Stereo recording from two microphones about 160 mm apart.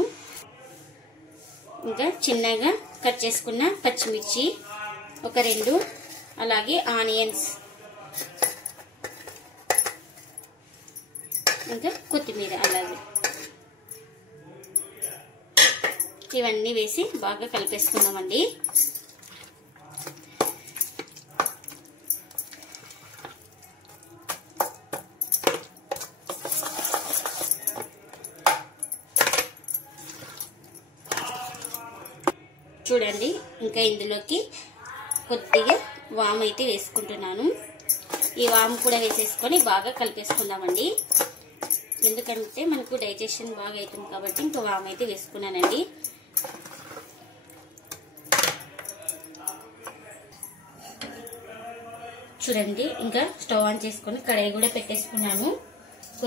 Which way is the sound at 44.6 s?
35° left (ahead or behind).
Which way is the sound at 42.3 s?
35° left (ahead or behind).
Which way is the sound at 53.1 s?
85° left.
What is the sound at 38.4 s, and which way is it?
Speech, 30° left (ahead or behind).